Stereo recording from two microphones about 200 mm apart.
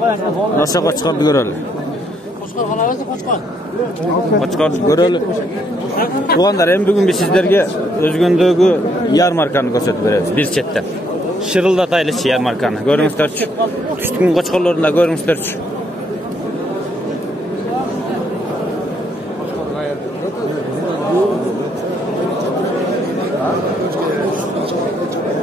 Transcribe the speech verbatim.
Nasıl qochqorni ko'rali? Qochqor g'alabasi qochqor. Qochqor ko'rali. Tuğanlar hem bugün biz sizlerge özgündüğü yarmarkanı gösterip veririz bir chetden. Şırıldataylı yarmarkanı. Görüngüzler şu. Tüştükün qochqorlarında görüngüzler şu.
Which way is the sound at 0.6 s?
15° left (ahead or behind).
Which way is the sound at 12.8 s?
5° left (ahead or behind).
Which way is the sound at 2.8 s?
40° left (ahead or behind).